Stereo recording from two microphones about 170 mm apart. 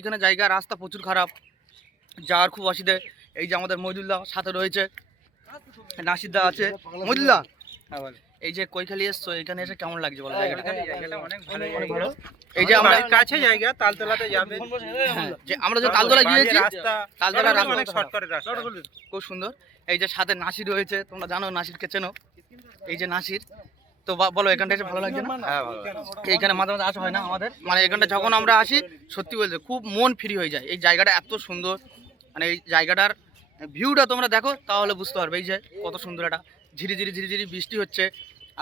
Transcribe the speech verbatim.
এখানে জায়গা রাস্তা প্রচুর খারাপ, যাওয়ার খুব অসুবিধে। এই যে আমাদের মহিদুল্লাহ সাথে রয়েছে, নাসিরদা আছে। মহিদুল্লাহ, এই যে কৈখালি এসছো, এখানে এসে কেমন লাগছে বলো? জায়গাটা অনেক ভালো। এই যে আমরা কাছে জায়গা তালতলাতে যাবে, যে আমরা যে তালতলা গিয়েছি, তালতলা রাস্তা অনেক শর্টকাট রাস্তা, খুব সুন্দর। এই যে সাথে নাসির রয়েছে, তোমরা জানো নাসিরকে চেনো, এই যে নাসির। তো বলো এখানটা এসে ভালো লাগছে না? হ্যাঁ ভালো। এইখানে মাঝে মাঝে আসা হয় না আমাদের, মানে এখানটা যখন আমরা আসি সত্যি বলতে খুব মন ফ্রি হয়ে যায়। এই জায়গাটা এত সুন্দর, মানে এই জায়গাটার ভিউটা তোমরা দেখো তাহলে বুঝতে পারবে। এই যে কত সুন্দর একটা ঝিরি ঝিরি ঝিরি ঝিরি বৃষ্টি হচ্ছে,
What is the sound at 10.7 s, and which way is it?
Speech, 25° left (ahead or behind).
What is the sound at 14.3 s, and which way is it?
Speech, 25° left (ahead or behind).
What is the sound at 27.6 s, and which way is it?
A man's voice, 5° left (ahead or behind).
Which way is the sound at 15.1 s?
5° left (ahead or behind).